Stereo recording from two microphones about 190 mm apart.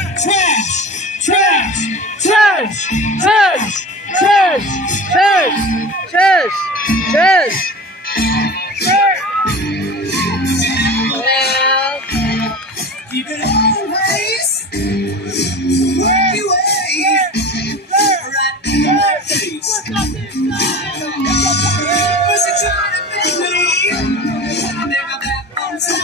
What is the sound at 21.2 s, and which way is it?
Music, 60° left (ahead or behind).